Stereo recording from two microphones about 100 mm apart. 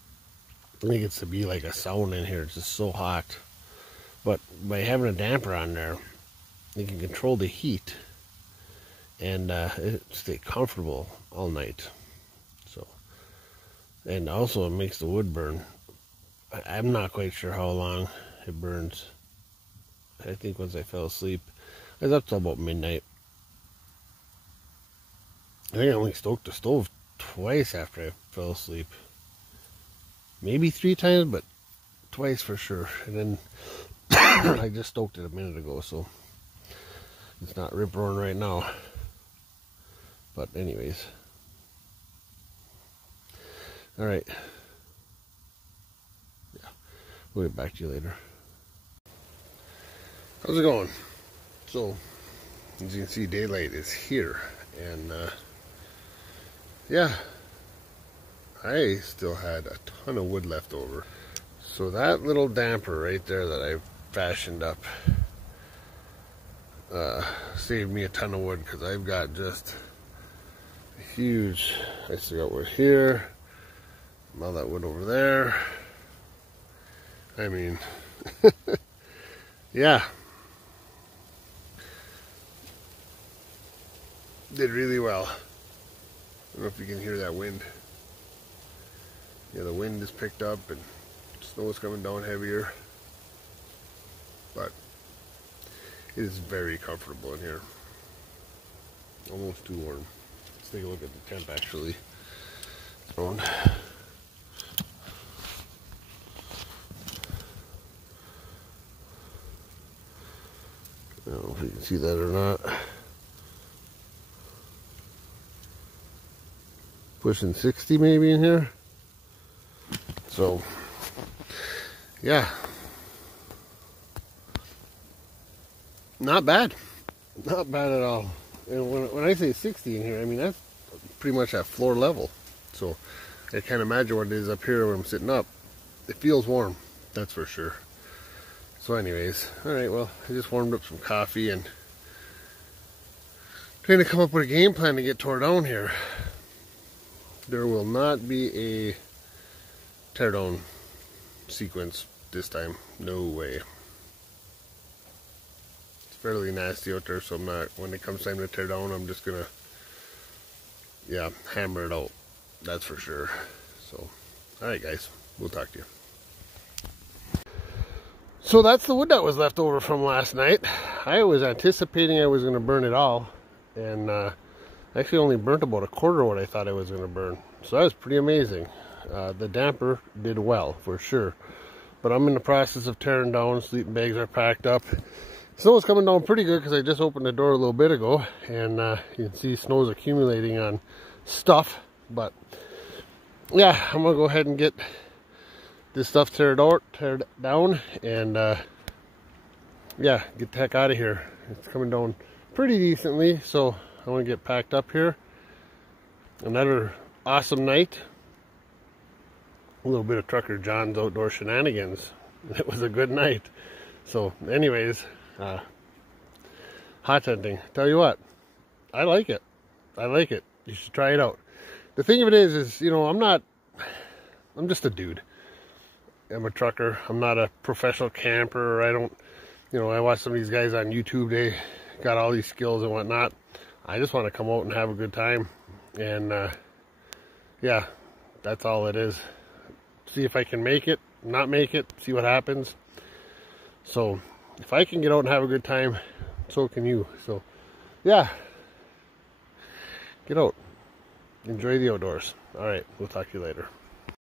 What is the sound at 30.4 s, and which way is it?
Speech, 5° right (ahead or behind).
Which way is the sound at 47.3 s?
5° right (ahead or behind).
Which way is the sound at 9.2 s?
5° right (ahead or behind).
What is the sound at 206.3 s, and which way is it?
Speech, 15° right (ahead or behind).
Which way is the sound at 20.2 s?
5° right (ahead or behind).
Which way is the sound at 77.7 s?
10° right (ahead or behind).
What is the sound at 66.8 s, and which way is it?
Speech, 5° right (ahead or behind).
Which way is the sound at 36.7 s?
Centre (ahead or behind).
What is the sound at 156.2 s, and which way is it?
Speech, 5° left (ahead or behind).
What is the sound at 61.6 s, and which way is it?
Speech, 10° right (ahead or behind).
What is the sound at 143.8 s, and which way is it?
Speech, 5° left (ahead or behind).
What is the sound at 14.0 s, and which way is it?
Speech, 5° right (ahead or behind).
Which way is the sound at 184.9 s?
30° right (ahead or behind).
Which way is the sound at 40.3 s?
Centre (ahead or behind).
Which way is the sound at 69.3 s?
25° left (ahead or behind).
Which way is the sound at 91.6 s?
10° left (ahead or behind).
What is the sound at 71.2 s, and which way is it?
Speech, 50° right (ahead or behind).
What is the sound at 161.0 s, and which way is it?
Speech, 5° left (ahead or behind).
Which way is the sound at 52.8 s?
5° right (ahead or behind).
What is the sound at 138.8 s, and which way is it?
Speech, 15° left (ahead or behind).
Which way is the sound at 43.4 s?
5° right (ahead or behind).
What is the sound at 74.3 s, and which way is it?
Speech, centre (ahead or behind).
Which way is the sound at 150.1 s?
5° left (ahead or behind).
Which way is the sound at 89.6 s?
20° left (ahead or behind).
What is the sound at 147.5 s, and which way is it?
Speech, 15° left (ahead or behind).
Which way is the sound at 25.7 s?
5° right (ahead or behind).